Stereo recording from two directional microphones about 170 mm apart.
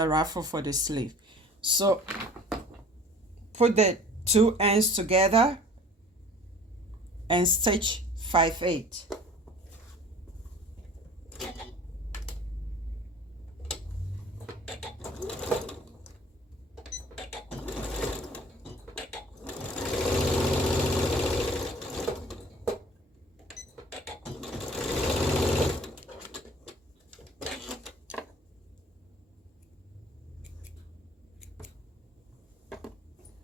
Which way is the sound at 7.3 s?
30° right (ahead or behind).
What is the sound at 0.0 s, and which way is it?
Speech, 25° right (ahead or behind).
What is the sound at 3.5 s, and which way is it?
Speech, 40° right (ahead or behind).